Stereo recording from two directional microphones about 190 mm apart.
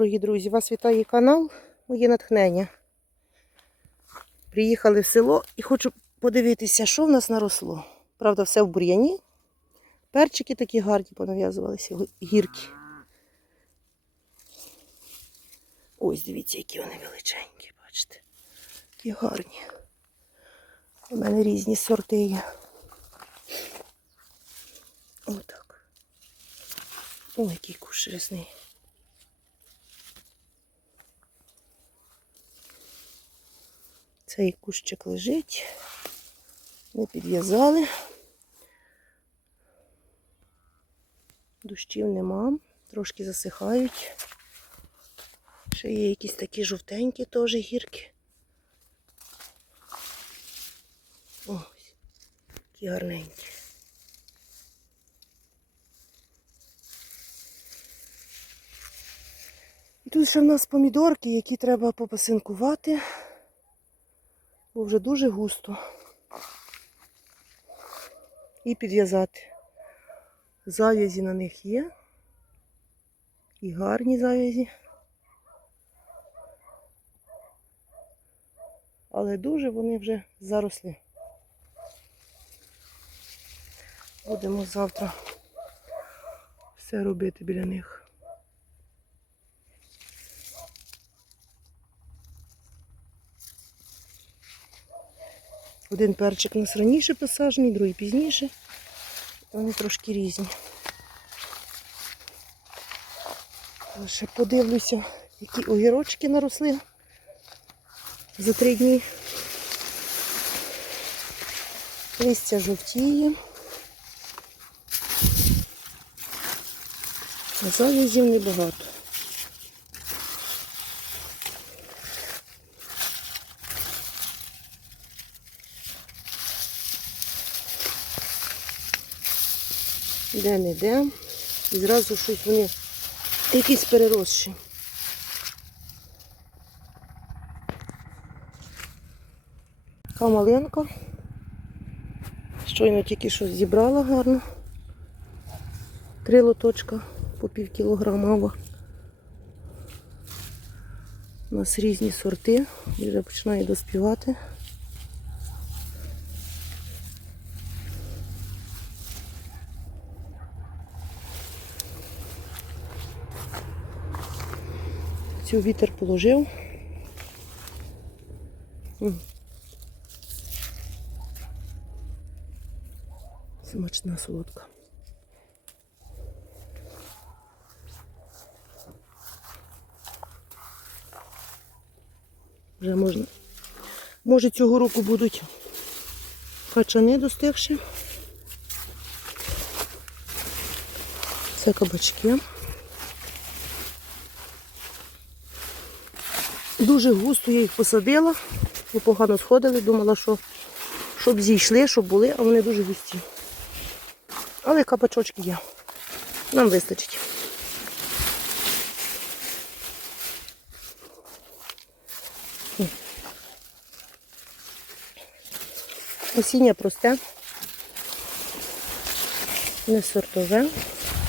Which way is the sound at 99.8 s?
30° right (ahead or behind).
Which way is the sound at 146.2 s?
10° left (ahead or behind).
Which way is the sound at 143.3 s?
5° left (ahead or behind).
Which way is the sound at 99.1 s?
20° left (ahead or behind).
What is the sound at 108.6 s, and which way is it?
Speech, 40° right (ahead or behind).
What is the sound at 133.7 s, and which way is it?
Speech, 30° right (ahead or behind).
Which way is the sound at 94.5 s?
Centre (ahead or behind).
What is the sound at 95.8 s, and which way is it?
Speech, 20° right (ahead or behind).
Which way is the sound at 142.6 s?
Centre (ahead or behind).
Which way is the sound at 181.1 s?
10° right (ahead or behind).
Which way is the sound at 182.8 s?
35° left (ahead or behind).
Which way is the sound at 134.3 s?
15° right (ahead or behind).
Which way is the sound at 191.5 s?
30° left (ahead or behind).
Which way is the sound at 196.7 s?
20° left (ahead or behind).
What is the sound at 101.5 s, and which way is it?
Walk, 10° left (ahead or behind).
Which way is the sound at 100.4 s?
10° right (ahead or behind).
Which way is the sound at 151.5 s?
Centre (ahead or behind).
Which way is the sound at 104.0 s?
20° right (ahead or behind).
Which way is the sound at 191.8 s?
15° left (ahead or behind).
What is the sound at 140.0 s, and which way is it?
Speech, 5° left (ahead or behind).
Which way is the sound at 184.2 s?
40° left (ahead or behind).